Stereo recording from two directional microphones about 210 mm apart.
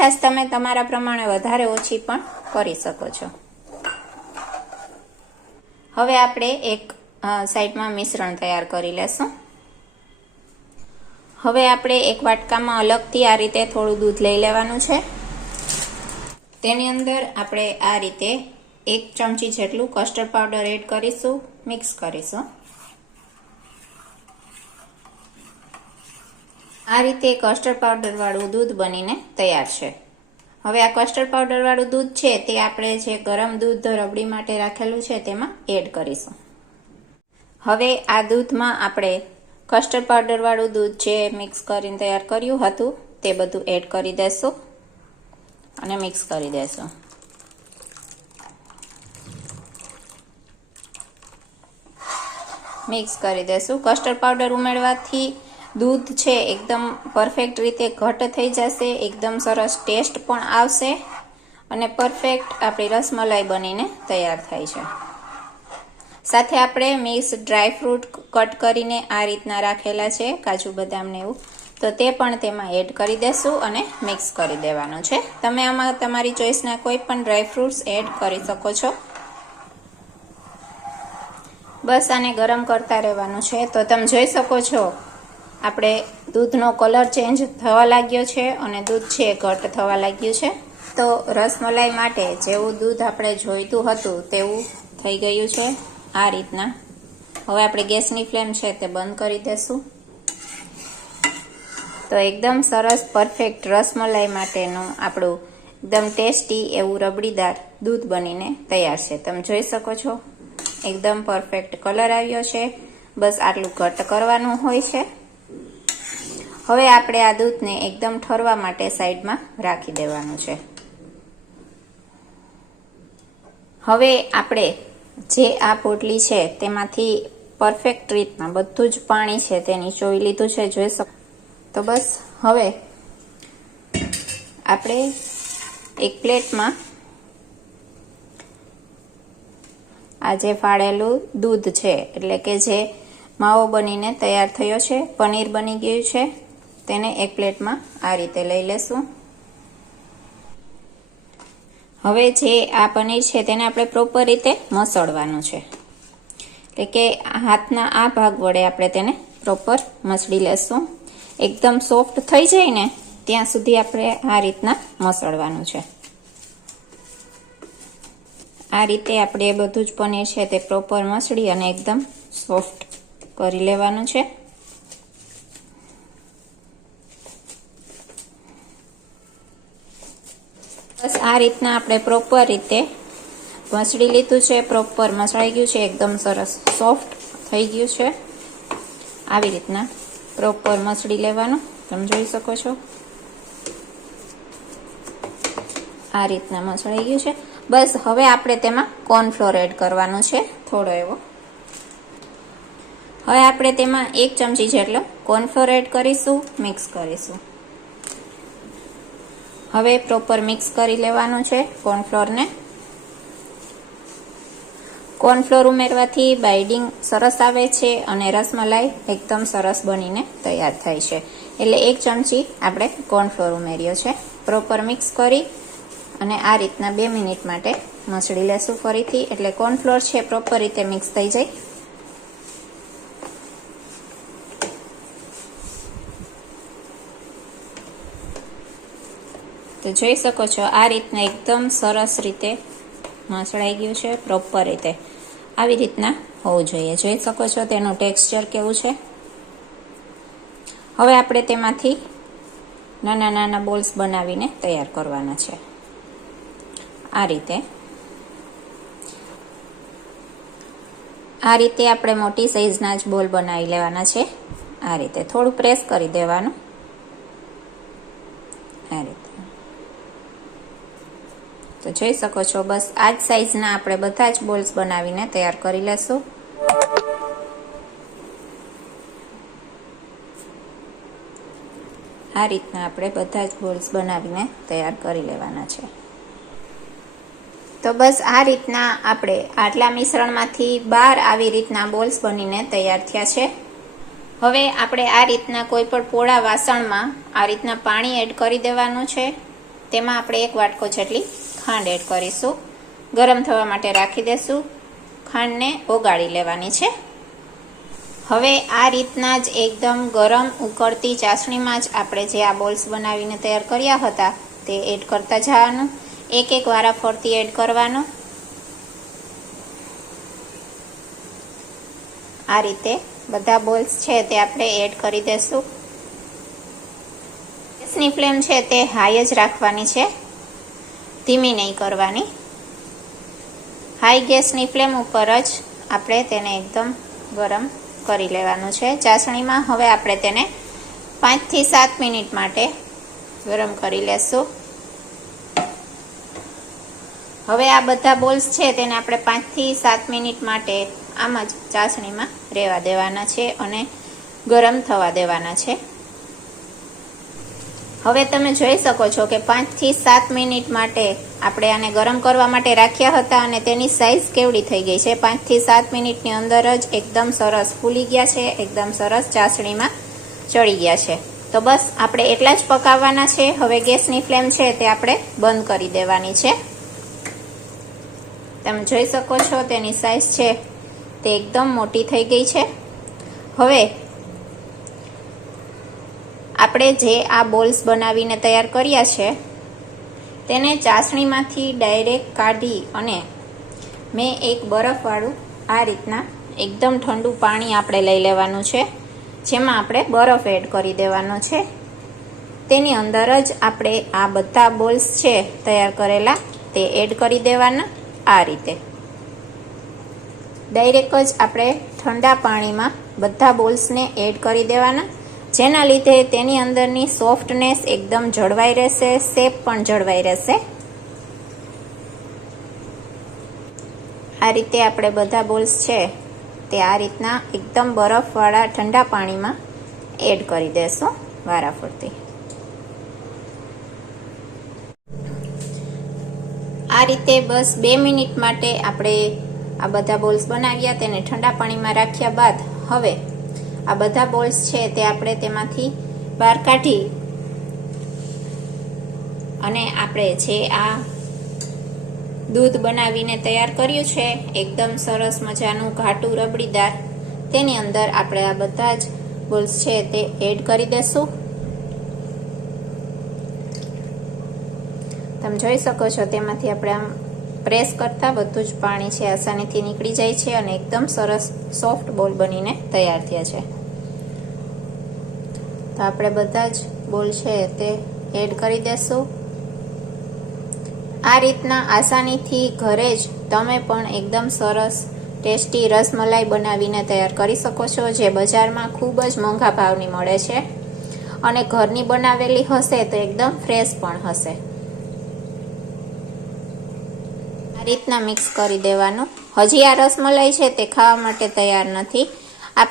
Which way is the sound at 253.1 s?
25° right (ahead or behind).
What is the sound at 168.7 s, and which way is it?
A woman's voice, 30° right (ahead or behind).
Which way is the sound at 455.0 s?
35° right (ahead or behind).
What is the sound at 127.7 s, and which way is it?
A woman's voice, 5° left (ahead or behind).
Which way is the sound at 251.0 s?
25° right (ahead or behind).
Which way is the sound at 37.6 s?
5° right (ahead or behind).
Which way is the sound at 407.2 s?
10° right (ahead or behind).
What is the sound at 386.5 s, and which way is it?
A woman's voice, 5° right (ahead or behind).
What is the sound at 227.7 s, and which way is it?
A woman's voice, centre (ahead or behind).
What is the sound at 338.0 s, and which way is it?
A woman's voice, centre (ahead or behind).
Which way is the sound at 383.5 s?
Centre (ahead or behind).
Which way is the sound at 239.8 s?
30° right (ahead or behind).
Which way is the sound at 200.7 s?
30° right (ahead or behind).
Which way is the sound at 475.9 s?
20° right (ahead or behind).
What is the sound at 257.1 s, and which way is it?
A woman's voice, 25° right (ahead or behind).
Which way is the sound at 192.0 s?
25° right (ahead or behind).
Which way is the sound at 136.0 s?
10° right (ahead or behind).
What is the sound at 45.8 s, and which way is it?
Speech, 5° right (ahead or behind).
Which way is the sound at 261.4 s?
25° right (ahead or behind).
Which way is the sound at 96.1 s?
20° right (ahead or behind).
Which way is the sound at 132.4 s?
25° right (ahead or behind).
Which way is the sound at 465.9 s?
20° right (ahead or behind).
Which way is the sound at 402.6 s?
10° right (ahead or behind).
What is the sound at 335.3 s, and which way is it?
A woman's voice, centre (ahead or behind).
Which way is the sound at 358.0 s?
5° right (ahead or behind).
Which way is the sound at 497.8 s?
20° right (ahead or behind).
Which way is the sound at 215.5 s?
20° right (ahead or behind).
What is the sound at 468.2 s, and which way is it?
A woman's voice, 20° right (ahead or behind).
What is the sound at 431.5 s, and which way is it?
Speech, 10° right (ahead or behind).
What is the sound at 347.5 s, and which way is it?
A woman's voice, 5° right (ahead or behind).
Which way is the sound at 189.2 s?
25° right (ahead or behind).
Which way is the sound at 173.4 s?
30° right (ahead or behind).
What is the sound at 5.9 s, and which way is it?
A woman's voice, 5° right (ahead or behind).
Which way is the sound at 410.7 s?
15° right (ahead or behind).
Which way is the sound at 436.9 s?
30° right (ahead or behind).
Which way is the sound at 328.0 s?
Centre (ahead or behind).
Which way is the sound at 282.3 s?
25° right (ahead or behind).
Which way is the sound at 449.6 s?
35° right (ahead or behind).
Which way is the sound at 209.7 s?
25° right (ahead or behind).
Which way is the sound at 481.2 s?
20° right (ahead or behind).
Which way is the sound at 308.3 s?
5° right (ahead or behind).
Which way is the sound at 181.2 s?
25° right (ahead or behind).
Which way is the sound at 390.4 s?
10° right (ahead or behind).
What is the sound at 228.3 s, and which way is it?
Speech, 15° right (ahead or behind).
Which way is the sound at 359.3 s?
Centre (ahead or behind).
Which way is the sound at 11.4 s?
5° right (ahead or behind).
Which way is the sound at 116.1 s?
Centre (ahead or behind).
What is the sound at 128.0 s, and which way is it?
A woman's voice, 5° right (ahead or behind).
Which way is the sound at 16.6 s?
40° right (ahead or behind).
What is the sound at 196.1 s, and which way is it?
A woman's voice, 25° right (ahead or behind).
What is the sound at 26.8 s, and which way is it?
A woman's voice, 35° right (ahead or behind).